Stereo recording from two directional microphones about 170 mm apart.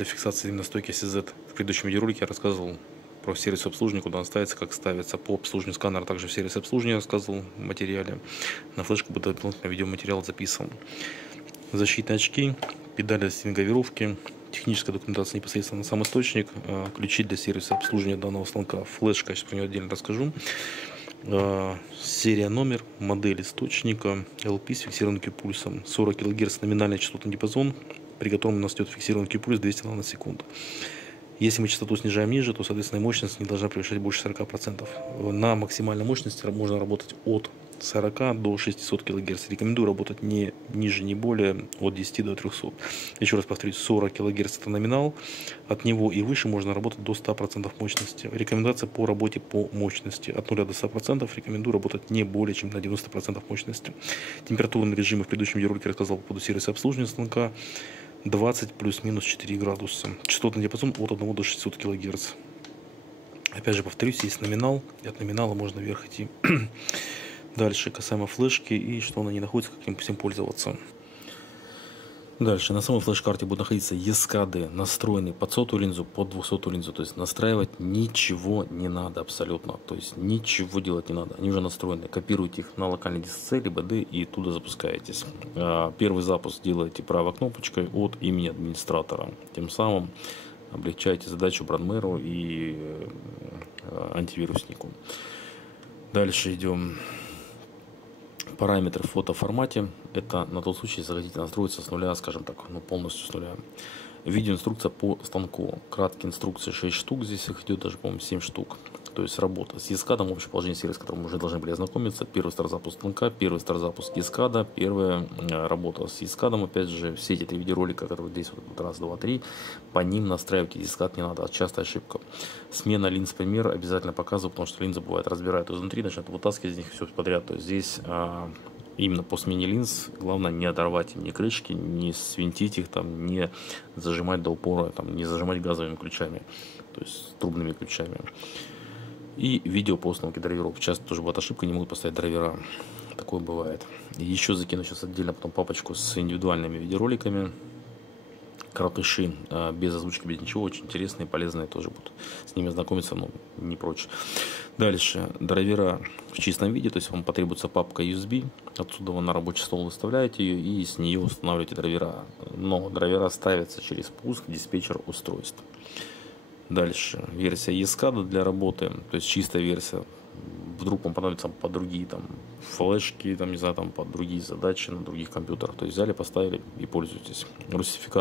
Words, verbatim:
Фиксация именно стойки си зет. В предыдущем видеоролике я рассказывал про сервис обслуживания, куда он ставится, как ставится по обслуживанию сканера. Также в сервис обслуживания рассказывал в материале. На флешку будет дополнительный видеоматериал записан. Защитные очки, педали стенгравировки, техническая документация непосредственно на сам источник, ключи для сервиса обслуживания данного станка, флешка, сейчас про нее отдельно расскажу. Серия, номер, модель источника, эл пи с фиксированным пульсом, сорок килогерц номинальный частотный диапазон, при котором у нас идет фиксированный пульс двести наносекунд. Если мы частоту снижаем ниже, то, соответственно, мощность не должна превышать больше сорока процентов. На максимальной мощности можно работать от сорока до шестисот килогерц. Рекомендую работать не ниже, не более, от десяти до трёхсот. Еще раз повторюсь, сорок килогерц это номинал. От него и выше можно работать до ста процентов мощности. Рекомендация по работе по мощности. От нуля до ста процентов рекомендую работать не более чем на девяноста процентах мощности. Температурный режим в предыдущем видеоролике рассказал по поводу сервиса обслуживания станка. двадцать плюс-минус четыре градуса. Частотный диапазон от одного до шестисот килогерц. Опять же повторюсь, есть номинал, и от номинала можно вверх идти. Дальше касаемо флешки и что на ней находится, как им всем пользоваться. Дальше на самой флеш-карте будет находиться и эс ка ди, настроенный под сотую линзу, под двухсотую линзу. То есть настраивать ничего не надо абсолютно. То есть ничего делать не надо. Они уже настроены. Копируйте их на локальный диск си, либо D и туда запускаетесь. Первый запуск делаете правой кнопочкой от имени администратора. Тем самым облегчаете задачу брандмеру и антивируснику. Дальше идем. Параметры в фотоформате. Это на тот случай, если хотите настроиться с нуля, скажем так, ну полностью с нуля. Видеоинструкция по станку. Краткие инструкции шесть штук. Здесь их идет даже, по-моему, семь штук. То есть работа с и эс кадом, общее положение сервис, с которым мы уже должны были ознакомиться. Первый старт-запуск станка, первый старт-запуск и эс када, первая работа с и эс кадом. Опять же, все эти три видеоролика, которые здесь вот раз, два, три, по ним настраивать и эс кад не надо. Частая ошибка. Смена линз пример обязательно показываю, потому что линзы бывает разбирают изнутри, начинают вытаскивать из них все подряд. То есть здесь а, именно по смене линз главное не оторвать ни крышки, не свинтить их, там, не зажимать до упора, там, не зажимать газовыми ключами, то есть трубными ключами. И видео по установке драйверов. Часто тоже бывает ошибка, не могут поставить драйвера. Такое бывает. И еще закину сейчас отдельно потом папочку с индивидуальными видеороликами. Кратыши без озвучки, без ничего. Очень интересные, полезные тоже будут. С ними знакомиться, ну, не прочь. Дальше. Драйвера в чистом виде. То есть вам потребуется папка ю эс би. Отсюда вы на рабочий стол выставляете ее и с нее устанавливаете драйвера. Но драйвера ставятся через пуск диспетчер устройств. Дальше версия и эс када для работы, то есть чистая версия. Вдруг вам понадобится под другие там флешки, там не знаю, там под другие задачи на других компьютерах. То есть взяли, поставили и пользуйтесь. Русификация.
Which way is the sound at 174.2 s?
25° left (ahead or behind).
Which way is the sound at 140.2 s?
15° left (ahead or behind).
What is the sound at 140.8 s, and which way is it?
Speech, 40° left (ahead or behind).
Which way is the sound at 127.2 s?
20° right (ahead or behind).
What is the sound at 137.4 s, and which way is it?
Speech, 20° left (ahead or behind).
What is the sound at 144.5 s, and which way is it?
Speech, 25° left (ahead or behind).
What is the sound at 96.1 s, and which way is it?
Speech, 50° left (ahead or behind).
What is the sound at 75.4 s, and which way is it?
Speech, 30° left (ahead or behind).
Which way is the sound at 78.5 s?
25° left (ahead or behind).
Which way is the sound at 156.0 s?
45° left (ahead or behind).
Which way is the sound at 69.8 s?
10° right (ahead or behind).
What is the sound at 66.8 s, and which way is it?
Speech, 5° left (ahead or behind).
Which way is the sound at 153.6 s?
15° left (ahead or behind).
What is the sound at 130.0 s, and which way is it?
Speech, 45° left (ahead or behind).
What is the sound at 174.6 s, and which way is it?
Speech, 5° left (ahead or behind).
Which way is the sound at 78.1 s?
45° left (ahead or behind).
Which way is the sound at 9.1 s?
20° right (ahead or behind).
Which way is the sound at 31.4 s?
5° right (ahead or behind).